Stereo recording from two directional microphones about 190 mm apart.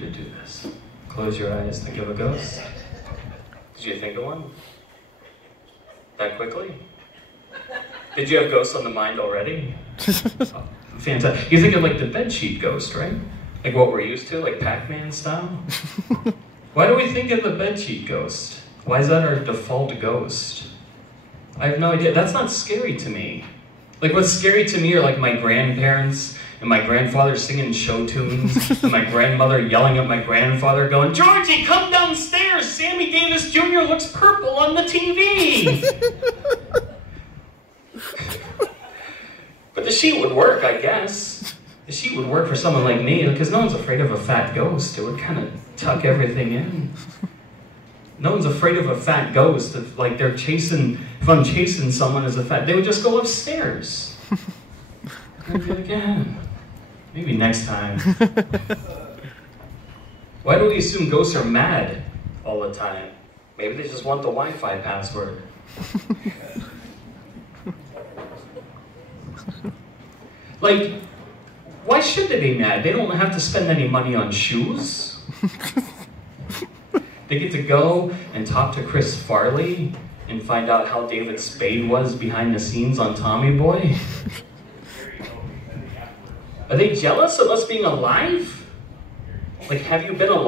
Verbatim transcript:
to do this. Close your eyes, think of a ghost. Did you think of one? That quickly? Did you have ghosts on the mind already? Oh, fantastic. You think of like the bedsheet ghost, right? Like what we're used to, like Pac-Man style? Why do we think of the bedsheet ghost? Why is that our default ghost? I have no idea. That's not scary to me. Like what's scary to me are like my grandparents and my grandfather singing show tunes and my grandmother yelling at my grandfather going, "Georgie, come downstairs! Sammy Davis Junior looks purple on the T V!" But the sheet would work, I guess. The sheet would work for someone like me because no one's afraid of a fat ghost. It would kind of tuck everything in. No one's afraid of a fat ghost. If like they're chasing, if I'm chasing someone as a fat, they would just go upstairs. I'd be like, yeah, maybe next time. Why do we assume ghosts are mad all the time? Maybe they just want the Wi-Fi password. Like, why should they be mad? They don't have to spend any money on shoes. They get to go and talk to Chris Farley and find out how David Spade was behind the scenes on Tommy Boy. Are they jealous of us being alive? Like, have you been alive?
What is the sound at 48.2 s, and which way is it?
Speech, 30° left (ahead or behind).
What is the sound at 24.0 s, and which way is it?
Speech, 30° left (ahead or behind).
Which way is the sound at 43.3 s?
30° left (ahead or behind).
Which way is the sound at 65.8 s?
5° left (ahead or behind).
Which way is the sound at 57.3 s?
30° left (ahead or behind).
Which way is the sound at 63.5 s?
25° left (ahead or behind).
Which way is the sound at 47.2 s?
5° left (ahead or behind).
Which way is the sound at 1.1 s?
30° left (ahead or behind).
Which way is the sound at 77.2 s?
25° left (ahead or behind).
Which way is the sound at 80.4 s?
25° left (ahead or behind).